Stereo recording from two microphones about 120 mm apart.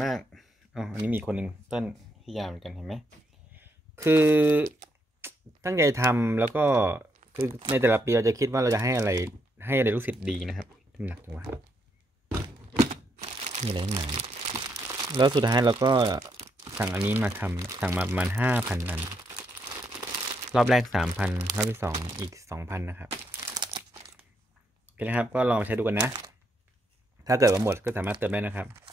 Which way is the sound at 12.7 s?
70° right (ahead or behind).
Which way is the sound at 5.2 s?
25° right (ahead or behind).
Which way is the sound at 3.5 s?
20° right (ahead or behind).